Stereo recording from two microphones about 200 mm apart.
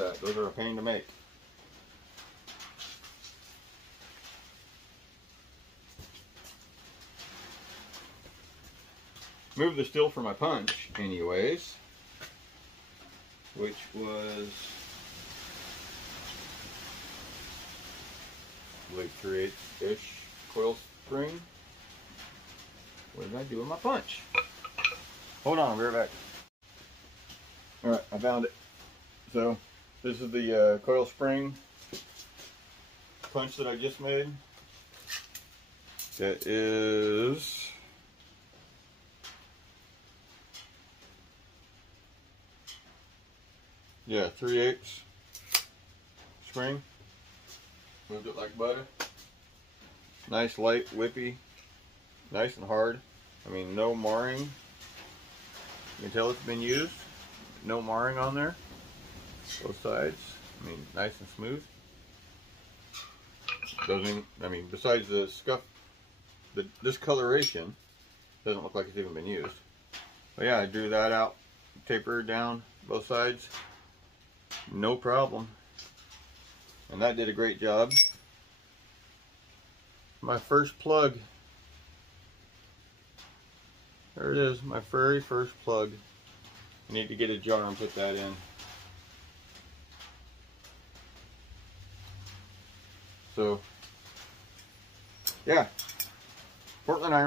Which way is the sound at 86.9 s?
30° right (ahead or behind).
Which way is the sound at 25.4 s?
10° right (ahead or behind).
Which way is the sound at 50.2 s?
10° right (ahead or behind).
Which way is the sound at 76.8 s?
20° right (ahead or behind).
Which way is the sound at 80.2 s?
20° right (ahead or behind).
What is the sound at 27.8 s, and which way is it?
Speech, 15° right (ahead or behind).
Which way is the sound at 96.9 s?
15° right (ahead or behind).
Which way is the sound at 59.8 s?
15° right (ahead or behind).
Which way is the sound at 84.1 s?
20° right (ahead or behind).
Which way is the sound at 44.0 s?
15° right (ahead or behind).